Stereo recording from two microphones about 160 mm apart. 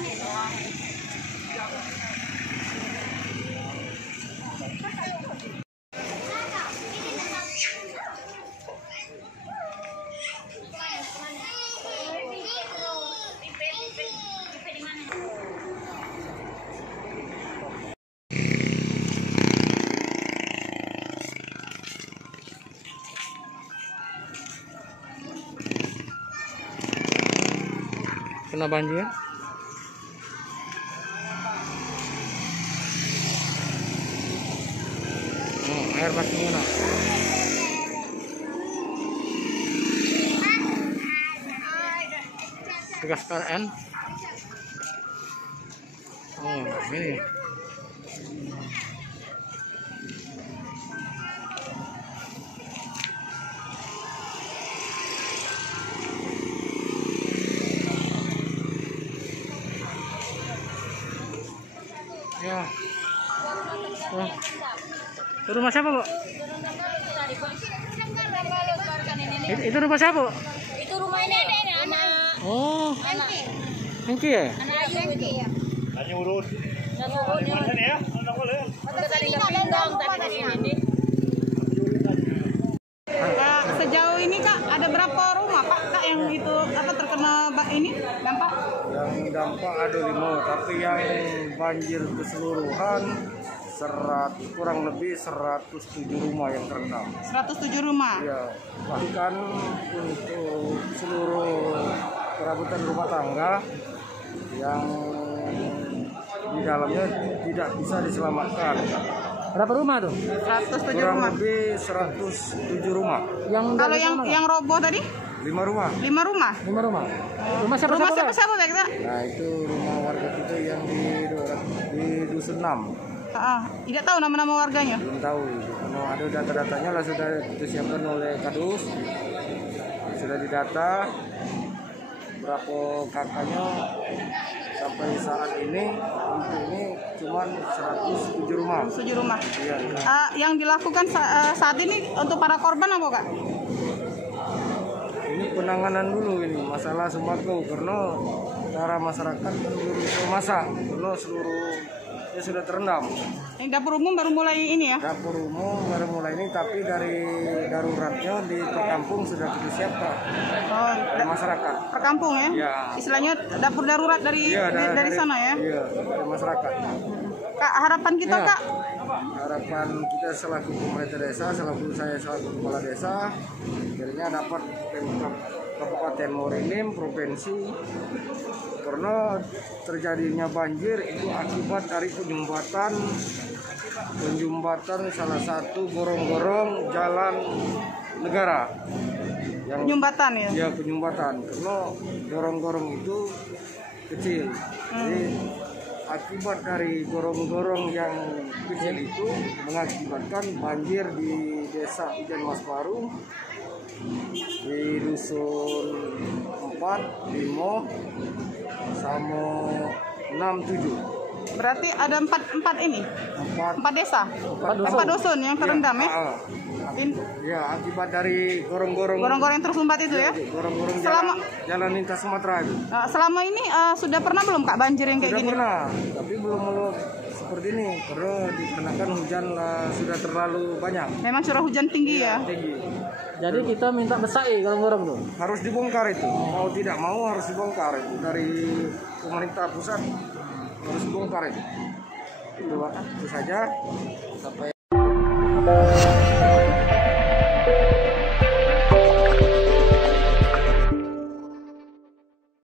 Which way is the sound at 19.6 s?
30° left (ahead or behind).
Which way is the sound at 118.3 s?
30° left (ahead or behind).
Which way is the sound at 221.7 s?
10° left (ahead or behind).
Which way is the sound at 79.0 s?
20° right (ahead or behind).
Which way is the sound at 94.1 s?
10° left (ahead or behind).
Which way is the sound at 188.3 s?
5° left (ahead or behind).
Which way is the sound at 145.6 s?
10° left (ahead or behind).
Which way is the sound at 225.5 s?
10° left (ahead or behind).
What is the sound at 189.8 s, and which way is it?
A woman's voice, 25° left (ahead or behind).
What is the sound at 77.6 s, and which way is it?
Speech, 60° left (ahead or behind).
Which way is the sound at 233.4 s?
30° right (ahead or behind).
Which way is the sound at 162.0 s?
25° left (ahead or behind).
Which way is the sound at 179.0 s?
10° left (ahead or behind).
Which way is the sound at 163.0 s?
25° left (ahead or behind).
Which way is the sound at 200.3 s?
10° left (ahead or behind).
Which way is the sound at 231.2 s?
25° left (ahead or behind).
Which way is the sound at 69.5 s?
5° left (ahead or behind).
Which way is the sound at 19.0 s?
70° left (ahead or behind).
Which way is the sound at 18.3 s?
85° left.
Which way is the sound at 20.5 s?
45° left (ahead or behind).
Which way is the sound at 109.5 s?
25° right (ahead or behind).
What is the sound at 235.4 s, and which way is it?
Speech, 10° left (ahead or behind).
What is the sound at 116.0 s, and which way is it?
A man's voice, 25° left (ahead or behind).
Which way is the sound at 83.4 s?
45° left (ahead or behind).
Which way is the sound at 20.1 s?
50° left (ahead or behind).